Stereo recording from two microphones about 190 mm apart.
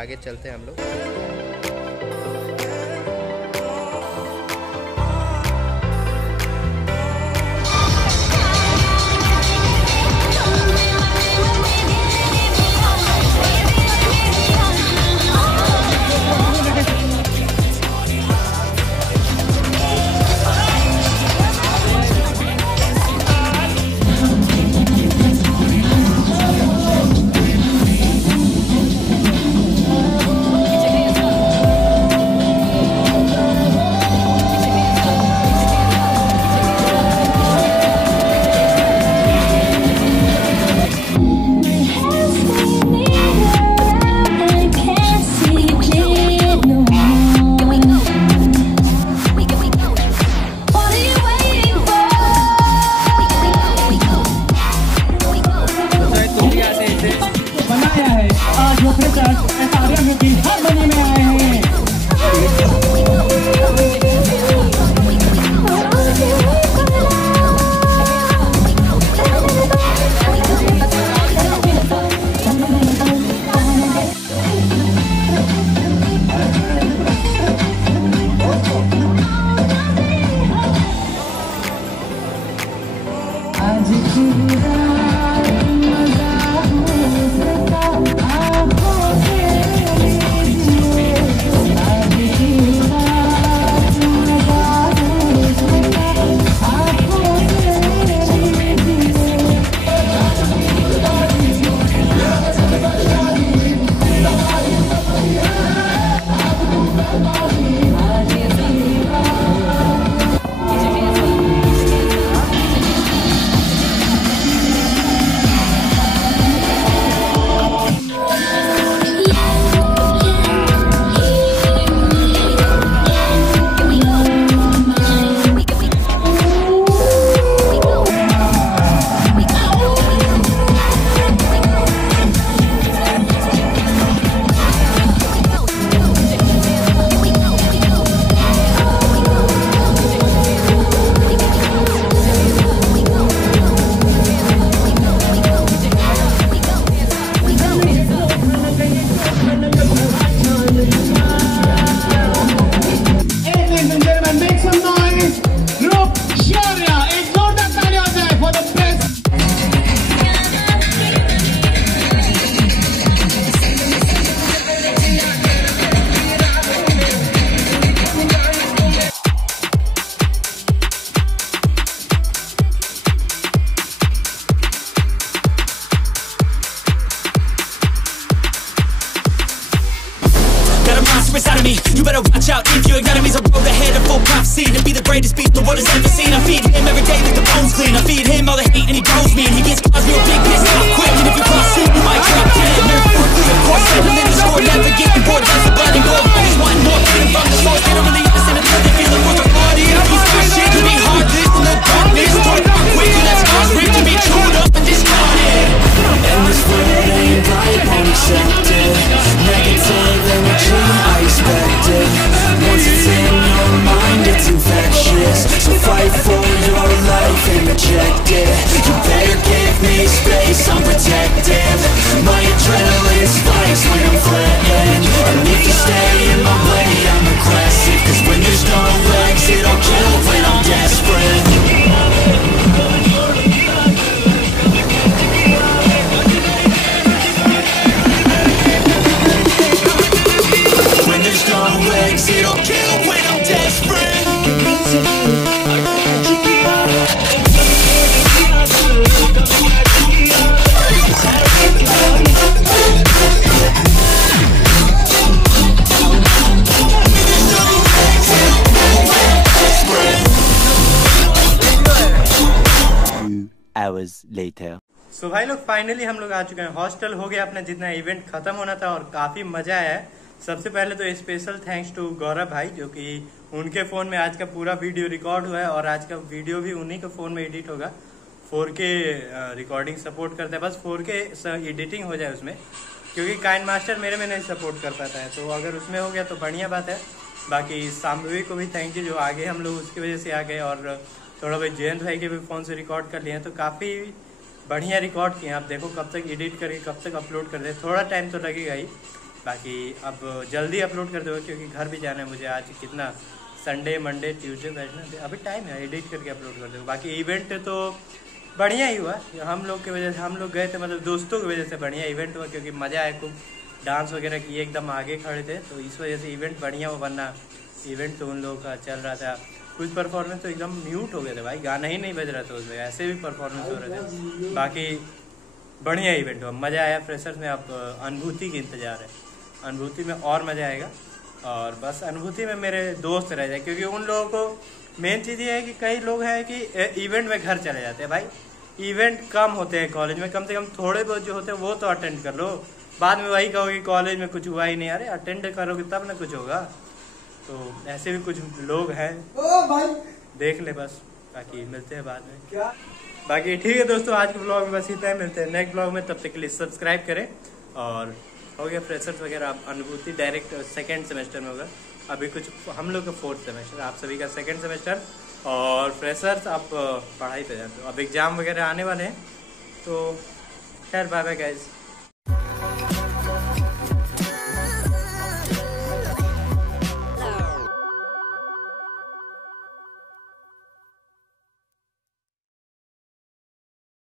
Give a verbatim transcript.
आगे चलते हैं हम लोग। Inside of me, you better watch out if you ignite me. A road ahead of full prophecy to be the greatest beast the world has ever seen. I feed him every day like the bones clean. I feed him all the hate and he grows me, and he gets caused me a big piss off quick. And if you cross him, you might drop dead. Never quickly, of course, seven in the score, never getting bored. That's the blood and gold. I just want more freedom from the source. They don't really listen until they feel the force of body. And these good shit can be heartless in the darkness. Torn apart quick, and that's cause rich to be chewed up and discarded. And this world ain't right, won't accept it. Negative. I expect it. Once it's in your mind, it's infectious. So fight for your life and reject it. You better give me space, I'm protective. My adrenaline spikes when I'm threatened. And if you stay in my way, I'm aggressive. Cause when there's no exit, I'll kill when I'm desperate. It'll kill when I'm desperate. Two hours later. So भाई लोग finally हम लोग आ चुके हैं hostel. हो गया अपना जितना इवेंट खत्म होना था और काफी मजा आया है। सबसे पहले तो स्पेशल थैंक्स टू गौरव भाई, जो कि उनके फोन में आज का पूरा वीडियो रिकॉर्ड हुआ है और आज का वीडियो भी उन्हीं के फोन में एडिट होगा। फोर के रिकॉर्डिंग सपोर्ट करता है, बस फोर के एडिटिंग हो जाए उसमें, क्योंकि काइंड मास्टर मेरे में नहीं सपोर्ट कर पाता है। तो अगर उसमें हो गया तो बढ़िया बात है। बाकी साम्भवी को भी थैंक यू, जो आगे हम लोग उसकी वजह से आ गए। और थोड़ा भाई जयंत भाई के भी फ़ोन से रिकॉर्ड कर लिए हैं, तो काफ़ी बढ़िया रिकॉर्ड किए हैं। आप देखो कब तक एडिट करके कब तक अपलोड कर दे, थोड़ा टाइम तो लगेगा ही। बाकी अब जल्दी अपलोड कर दो, क्योंकि घर भी जाना है मुझे। आज कितना संडे मंडे ट्यूसडे वेडनेसडे, अभी टाइम है, एडिट करके अपलोड कर दो। बाकी इवेंट तो बढ़िया ही हुआ, हम लोग की वजह से, हम लोग गए थे मतलब दोस्तों की वजह से बढ़िया इवेंट हुआ, क्योंकि मज़ा आया खूब। डांस वगैरह किए, एकदम आगे खड़े थे, तो इस वजह से इवेंट बढ़िया हुआ। वरना इवेंट तो उन लोगों का चल रहा था, कुछ परफॉर्मेंस तो एकदम म्यूट हो गए थे भाई, गाना ही नहीं बज रहा था उसमें, ऐसे भी परफॉर्मेंस हो रहे थे। बाकी बढ़िया इवेंट हुआ, मज़ा आया। फ्रेशर्स में अब अनुभूति की इंतज़ार है, अनुभूति में और मज़ा आएगा। और बस अनुभूति में मेरे दोस्त रह जाए, क्योंकि उन लोगों को मेन चीज़ ये है कि कई लोग हैं कि इवेंट में घर चले जाते हैं। भाई इवेंट कम होते हैं कॉलेज में, कम से कम थोड़े बहुत जो होते हैं वो तो अटेंड कर लो। बाद में वही कहोगे कॉलेज में कुछ हुआ ही नहीं, अरे अटेंड करोगे तब ना कुछ होगा। तो ऐसे भी कुछ लोग हैं, भाई देख ले बस। बाकी मिलते हैं बाद में क्या। बाकी ठीक है दोस्तों, आज के ब्लॉग में बस इतना ही, मिलते हैं नेक्स्ट ब्लॉग में। तब तक के लिए सब्सक्राइब करें। और हो गया फ्रेशर्स वगैरह, आप अनुभूति डायरेक्ट सेकेंड सेमेस्टर में होगा, अभी कुछ हम लोग का फोर्थ सेमेस्टर, आप सभी का सेकेंड सेमेस्टर। और फ्रेशर्स आप पढ़ाई पे जाते हो, अब एग्जाम वगैरह आने वाले हैं। तो खैर बाय बाय गाइज।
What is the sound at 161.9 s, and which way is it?
Music, 60° left (ahead or behind).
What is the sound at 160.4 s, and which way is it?
Music, 70° left (ahead or behind).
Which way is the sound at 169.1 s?
Centre (ahead or behind).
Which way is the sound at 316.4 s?
Centre (ahead or behind).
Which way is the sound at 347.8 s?
Centre (ahead or behind).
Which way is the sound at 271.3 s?
Centre (ahead or behind).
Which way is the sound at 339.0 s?
Centre (ahead or behind).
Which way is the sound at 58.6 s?
Centre (ahead or behind).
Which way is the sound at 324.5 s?
Centre (ahead or behind).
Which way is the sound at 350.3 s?
5° right (ahead or behind).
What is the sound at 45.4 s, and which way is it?
Music, centre (ahead or behind).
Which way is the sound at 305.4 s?
5° right (ahead or behind).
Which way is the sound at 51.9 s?
Centre (ahead or behind).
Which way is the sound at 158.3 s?
Centre (ahead or behind).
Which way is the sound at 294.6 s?
Centre (ahead or behind).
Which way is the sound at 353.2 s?
5° right (ahead or behind).